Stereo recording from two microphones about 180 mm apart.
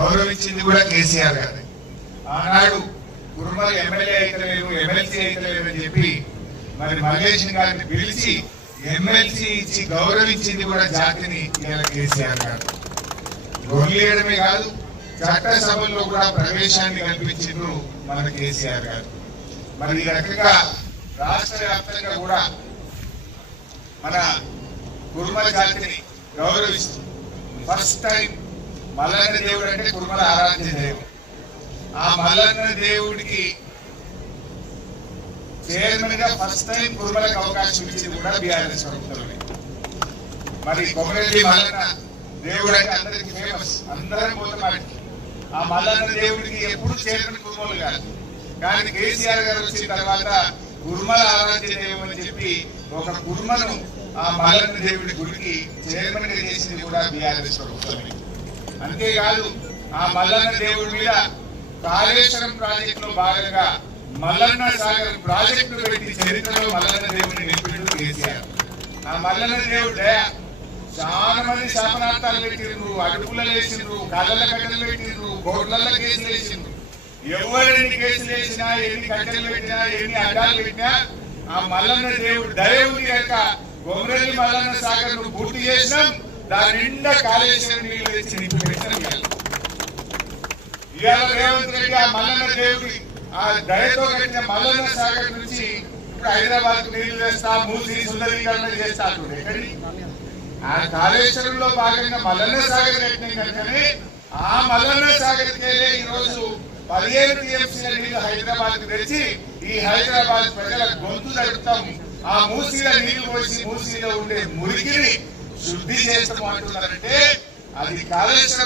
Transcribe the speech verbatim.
గౌరవించింది కూడా కేసీఆర్ గారు. ఆనాడు కుర్మలు ఎమ్మెల్యే అయితలేరు, ఎమ్మెల్సీ అయితలేరు అని చెప్పి మరి మల్లేశం గారిని పిలిచి ఎమ్మెల్సీ ఇచ్చి గౌరవించింది కూడా జాతిని ఇవాళ కేసీఆర్ గారు. గొర్రెయడమే కాదు, చట్టసభల్లో కూడా ప్రవేశాన్ని కల్పించిండ్రు మన కేసీఆర్ గారు. మరి ఈ రకంగా రాష్ట్ర వ్యాప్తంగా కూడా మన కుర్మల జాతిని గౌరవిస్తూ ఫస్ట్ టైం మల్లన్న దేవుడు అంటే కుర్మల ఆరాధ్య దేవుడు. ఆ మల్లన్న దేవుడికి చైర్మన్ గా ఫస్ట్ టైం కుర్మలకు అవకాశం ఇచ్చింది కూడా బీఆర్ఎస్ ప్రభుత్వమే. మరి కొమరెల్లి మల్లన్న దేవుడు అంటే అందరికి ఫేమస్, అందరం పోతాం. ఆ మల్లన్న దేవుడికి ఎప్పుడు చైర్మన్ కుర్మలు కాదు, కానీ కేసీఆర్ గారు వచ్చిన తర్వాత కుర్మల ఆరాధ్య దేవుడు అని చెప్పి ఒక కుర్మను ఆ మల్లన్న దేవుడి గుడికి చైర్మన్ గా చేసింది కూడా బీఆర్ఎస్ ప్రభుత్వమే. అంతేకాదు ఆ మల్లన్న దేవుడి మీద కాళేశ్వరం ప్రాజెక్ట్ లో భాగంగా మల్లన్న సాగర్ ప్రాజెక్టు పెట్టి చరిత్రలో మల్లన్న దేవుడిని నిలిపిండు కేసీఆర్. ఆ మల్లన్న దేవుడు చాలా మంది శాపనార్థాలు పెట్టిండ్రు, అడుపులలో వేసిండ్రు, కళ్ళల కట్టెలు పెట్టిండ్రు, కోట్లలో కేసులు వేసిండ్రు. ఎవరెన్ని కేసులు వేసినా, ఎన్ని కట్టెలు పెట్టినా, ఎన్ని అడ్డాలు పెట్టినా ఆ మల్లన్న దేవుడు దయ ఉంది కనుక కొమరెల్లి మల్లన్న సాగర్ ను పూర్తి చేసినాం. దాని నిండా కాళేశ్వరం నీళ్లు తెచ్చి నింపి పెట్టినాం. ఇవాళ రేవంత్ రెడ్డి ఆ మల్లన్న దేవుడి ఆ దయతో కట్టిన మల్లన్న సాగర్ నుంచి ఇప్పుడు హైదరాబాద్ కు నీళ్లు వేస్తా, మూసి సుందరీకరణ చేస్తా అంటుండే. ఎక్కడి ఆ కాళేశ్వరంలో భాగంగా మల్లన్న సాగర్ కట్టినాం కనుకనే ఆ మల్లన్న సాగర్ కేలే ఈ రోజు పదిహేను టీఎంసీల నీళ్లు హైదరాబాద్ కు తెచ్చి ఈ హైదరాబాద్ ప్రజల గొంతు తడుపుతాం. ఆ మూసీల నీళ్లు పోసి మూసీలో ఉండే మురికిని శుద్ధి చేస్తాము అంటున్నారంటే అది కాళేశ్వరం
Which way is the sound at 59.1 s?
65° left (ahead or behind).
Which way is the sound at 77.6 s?
65° left (ahead or behind).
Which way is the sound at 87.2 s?
70° left (ahead or behind).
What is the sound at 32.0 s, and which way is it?
A man's voice, 70° left (ahead or behind).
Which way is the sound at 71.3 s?
70° left (ahead or behind).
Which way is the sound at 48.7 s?
70° left (ahead or behind).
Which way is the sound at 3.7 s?
70° left (ahead or behind).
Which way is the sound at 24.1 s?
70° left (ahead or behind).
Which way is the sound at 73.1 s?
65° left (ahead or behind).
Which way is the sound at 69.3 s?
70° left (ahead or behind).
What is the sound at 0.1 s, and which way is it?
A man's voice, 70° left (ahead or behind).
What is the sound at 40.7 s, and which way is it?
A man's voice, 65° left (ahead or behind).